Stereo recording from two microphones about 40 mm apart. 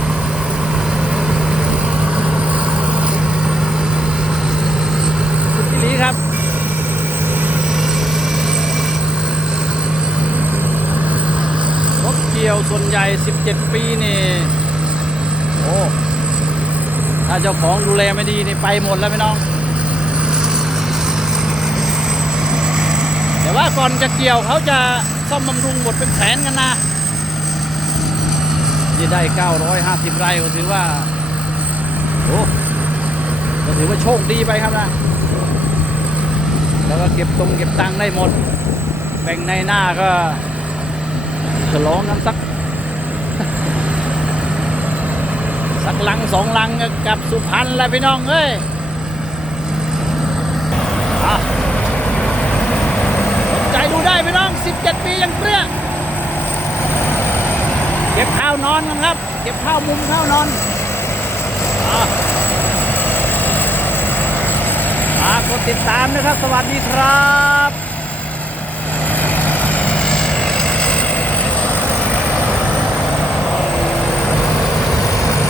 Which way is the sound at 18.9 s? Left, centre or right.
Centre.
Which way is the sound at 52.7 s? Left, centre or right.
Left.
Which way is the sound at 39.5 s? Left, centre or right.
Centre.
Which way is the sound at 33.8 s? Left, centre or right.
Right.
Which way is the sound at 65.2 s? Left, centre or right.
Left.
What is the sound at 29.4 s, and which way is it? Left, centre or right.
Speech, left.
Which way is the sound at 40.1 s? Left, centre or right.
Right.